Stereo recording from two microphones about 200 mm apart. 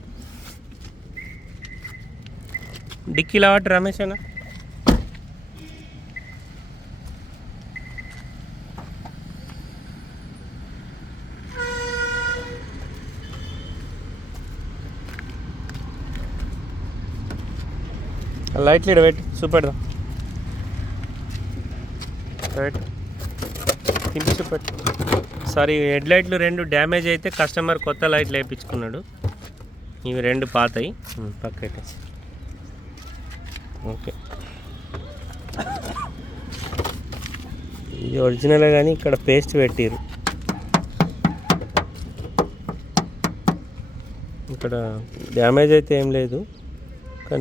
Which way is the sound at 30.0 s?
Centre (ahead or behind).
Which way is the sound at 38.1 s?
15° left (ahead or behind).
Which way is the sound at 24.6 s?
40° left (ahead or behind).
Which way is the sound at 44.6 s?
10° left (ahead or behind).